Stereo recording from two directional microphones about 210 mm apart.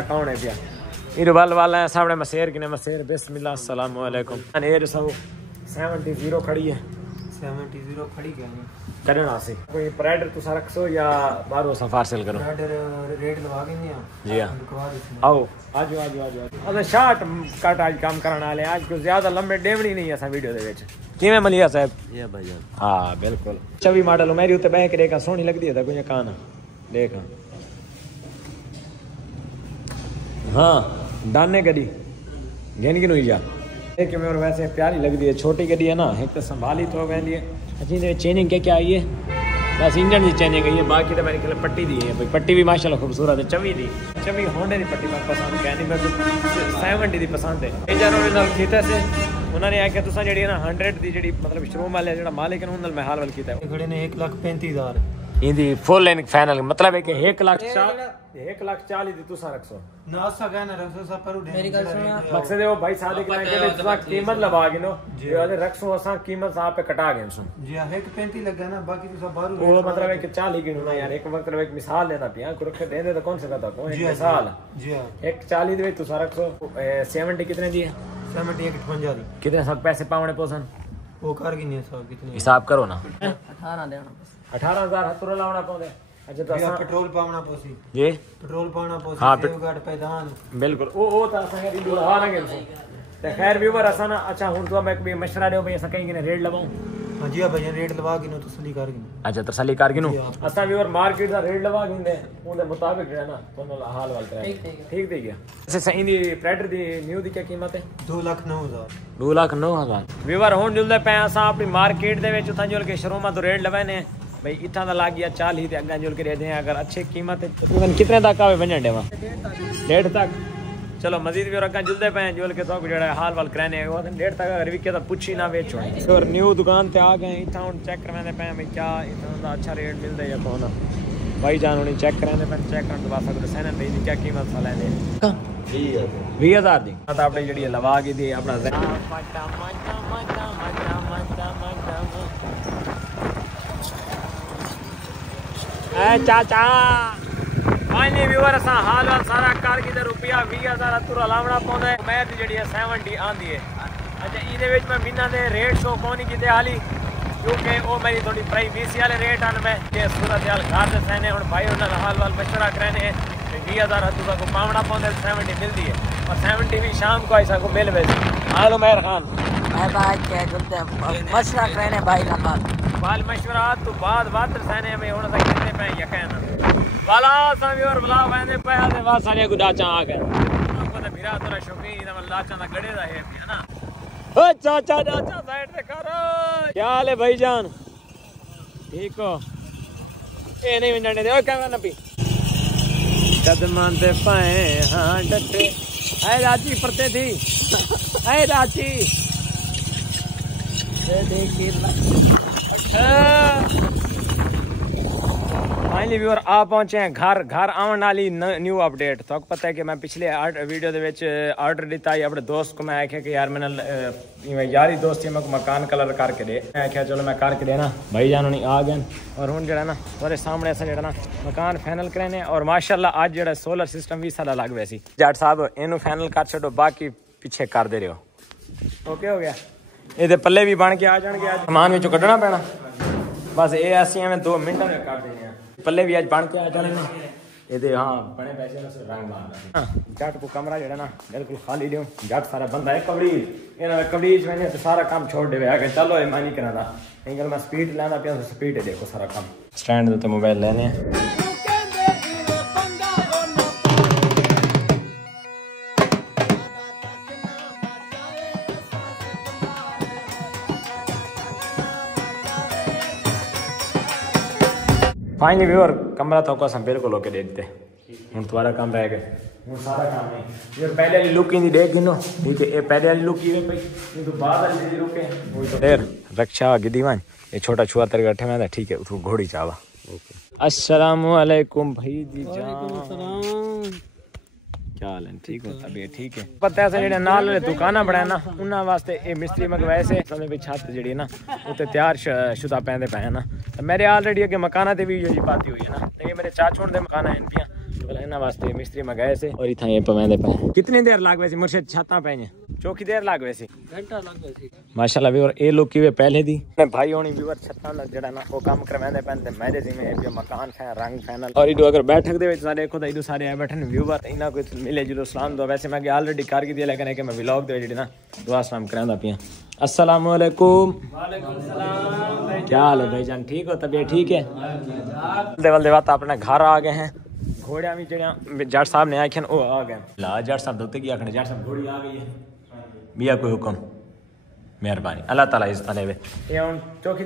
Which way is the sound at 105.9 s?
35° right (ahead or behind).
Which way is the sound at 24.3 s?
10° left (ahead or behind).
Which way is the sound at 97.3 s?
Centre (ahead or behind).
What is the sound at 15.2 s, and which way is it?
A man's voice, 10° right (ahead or behind).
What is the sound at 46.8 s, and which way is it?
A man's voice, centre (ahead or behind).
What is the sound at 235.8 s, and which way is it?
A man's voice, centre (ahead or behind).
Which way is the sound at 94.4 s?
15° right (ahead or behind).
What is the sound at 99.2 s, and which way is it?
Speech, 5° left (ahead or behind).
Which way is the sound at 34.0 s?
Centre (ahead or behind).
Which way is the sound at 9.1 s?
45° right (ahead or behind).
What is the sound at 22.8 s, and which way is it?
A man's voice, 10° left (ahead or behind).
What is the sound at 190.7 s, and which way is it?
Speech, centre (ahead or behind).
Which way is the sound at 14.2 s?
5° left (ahead or behind).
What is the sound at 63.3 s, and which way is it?
A man's voice, 35° right (ahead or behind).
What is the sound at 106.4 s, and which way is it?
Speech, 15° right (ahead or behind).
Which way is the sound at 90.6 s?
35° right (ahead or behind).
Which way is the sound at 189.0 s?
Centre (ahead or behind).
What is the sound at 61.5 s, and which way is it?
A man's voice, 40° left (ahead or behind).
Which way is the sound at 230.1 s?
Centre (ahead or behind).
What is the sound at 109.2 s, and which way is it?
Speech, centre (ahead or behind).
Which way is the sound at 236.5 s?
15° left (ahead or behind).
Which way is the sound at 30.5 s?
10° left (ahead or behind).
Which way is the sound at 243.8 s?
15° right (ahead or behind).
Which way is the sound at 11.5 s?
5° right (ahead or behind).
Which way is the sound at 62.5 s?
15° right (ahead or behind).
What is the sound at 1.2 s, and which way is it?
Speech, 5° right (ahead or behind).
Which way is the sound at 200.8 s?
10° left (ahead or behind).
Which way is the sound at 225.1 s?
15° right (ahead or behind).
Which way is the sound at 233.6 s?
Centre (ahead or behind).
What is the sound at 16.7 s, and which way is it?
A man's voice, 10° right (ahead or behind).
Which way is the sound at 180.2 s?
Centre (ahead or behind).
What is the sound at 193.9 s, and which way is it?
Speech, 10° left (ahead or behind).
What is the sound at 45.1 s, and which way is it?
Music, centre (ahead or behind).